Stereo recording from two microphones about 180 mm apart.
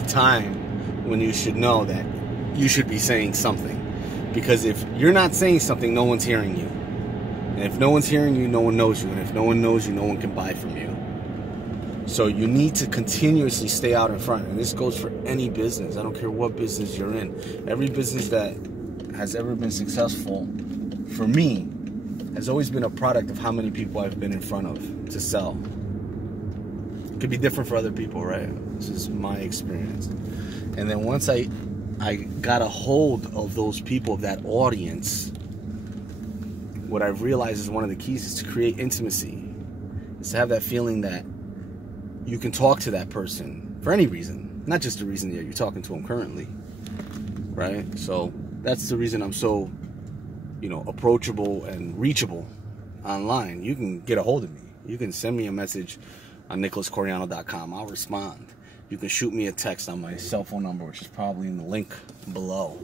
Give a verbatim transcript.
time when you should know that you should be saying something. Because if you're not saying something, no one's hearing you. And if no one's hearing you, no one knows you. And if no one knows you, no one can buy from you. So you need to continuously stay out in front. And this goes for any business. I don't care what business you're in. Every business that has ever been successful, for me, has always been a product of how many people I've been in front of to sell. It could be different for other people, right? This is my experience. And then once I, I got a hold of those people, of that audience, what I've realized is one of the keys is to create intimacy. Is to have that feeling that you can talk to that person for any reason. Not just the reason that you're talking to them currently, right? So that's the reason I'm so, you know, approachable and reachable online. You can get a hold of me. You can send me a message on nicholas coriano dot com. I'll respond. You can shoot me a text on my cell phone number, which is probably in the link below.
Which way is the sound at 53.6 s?
Centre (ahead or behind).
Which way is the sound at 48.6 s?
10° left (ahead or behind).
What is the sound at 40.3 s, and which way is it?
Speech, 5° right (ahead or behind).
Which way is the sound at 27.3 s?
Centre (ahead or behind).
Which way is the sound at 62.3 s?
Centre (ahead or behind).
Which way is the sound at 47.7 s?
Centre (ahead or behind).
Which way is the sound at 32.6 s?
10° left (ahead or behind).